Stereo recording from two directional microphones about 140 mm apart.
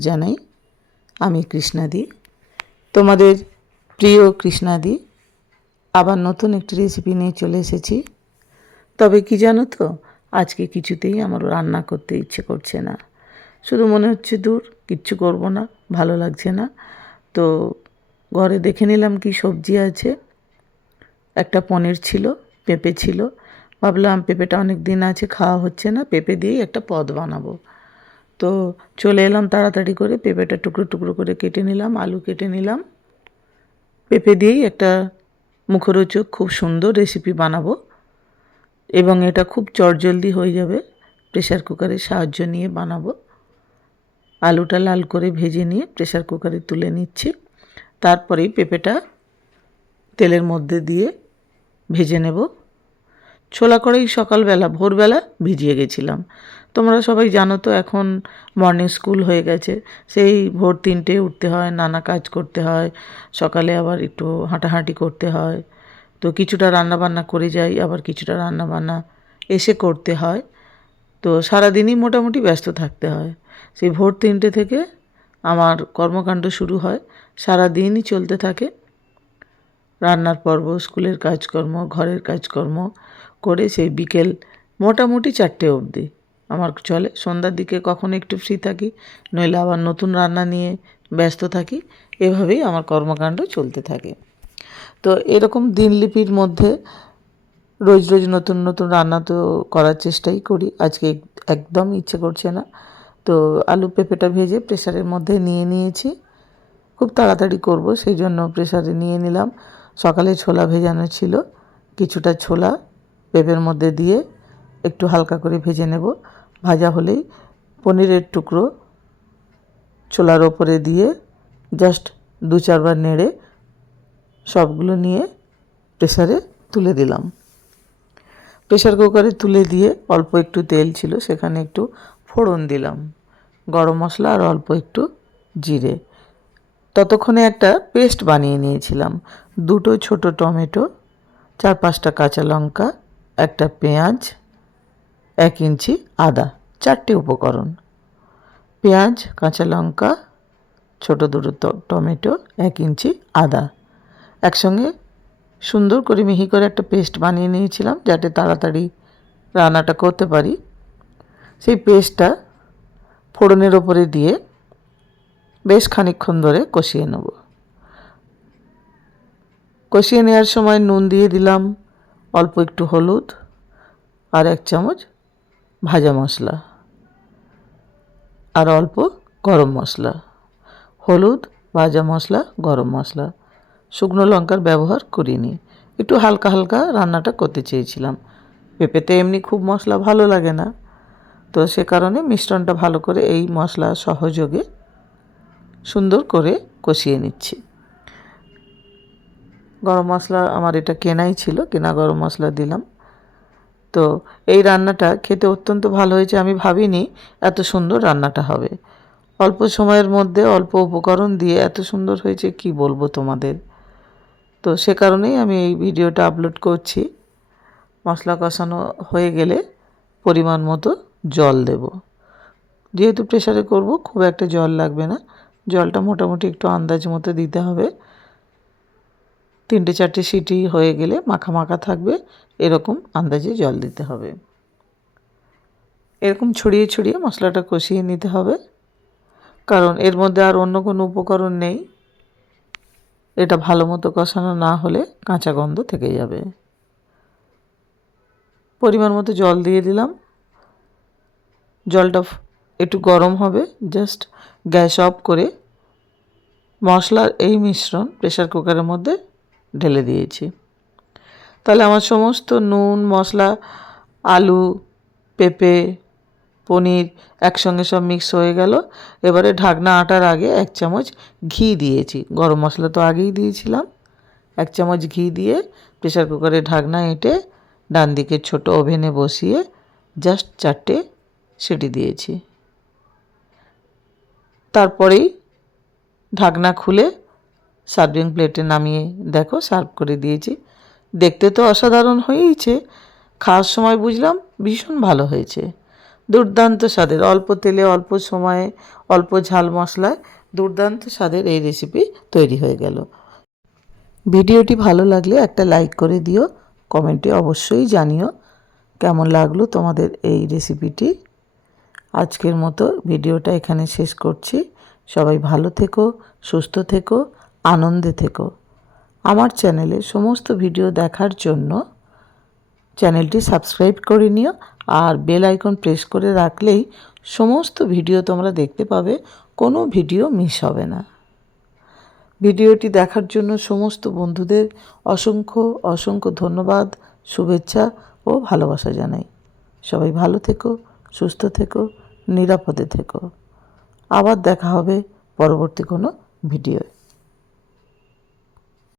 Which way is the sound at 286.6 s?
Centre (ahead or behind).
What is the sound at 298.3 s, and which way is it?
Speech, 20° right (ahead or behind).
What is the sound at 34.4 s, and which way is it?
Speech, 10° left (ahead or behind).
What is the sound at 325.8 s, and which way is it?
Speech, 10° left (ahead or behind).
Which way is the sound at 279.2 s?
5° left (ahead or behind).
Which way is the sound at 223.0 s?
5° right (ahead or behind).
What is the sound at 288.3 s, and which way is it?
Speech, 5° left (ahead or behind).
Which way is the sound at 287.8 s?
10° right (ahead or behind).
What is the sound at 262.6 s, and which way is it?
Speech, 20° right (ahead or behind).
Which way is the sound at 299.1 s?
5° left (ahead or behind).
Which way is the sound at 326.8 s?
5° left (ahead or behind).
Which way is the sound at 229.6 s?
Centre (ahead or behind).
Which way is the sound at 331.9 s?
10° left (ahead or behind).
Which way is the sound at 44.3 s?
10° left (ahead or behind).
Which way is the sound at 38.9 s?
10° left (ahead or behind).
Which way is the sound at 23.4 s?
20° left (ahead or behind).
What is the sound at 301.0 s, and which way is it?
A woman's voice, 40° left (ahead or behind).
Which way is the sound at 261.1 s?
5° left (ahead or behind).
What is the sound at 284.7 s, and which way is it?
Speech, 10° left (ahead or behind).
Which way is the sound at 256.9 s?
Centre (ahead or behind).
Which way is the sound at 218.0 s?
10° left (ahead or behind).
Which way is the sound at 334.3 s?
15° left (ahead or behind).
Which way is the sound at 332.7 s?
10° left (ahead or behind).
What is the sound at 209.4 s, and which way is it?
Speech, centre (ahead or behind).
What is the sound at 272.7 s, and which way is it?
Speech, 15° left (ahead or behind).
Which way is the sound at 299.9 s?
20° left (ahead or behind).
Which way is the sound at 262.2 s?
5° right (ahead or behind).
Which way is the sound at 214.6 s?
5° right (ahead or behind).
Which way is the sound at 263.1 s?
5° right (ahead or behind).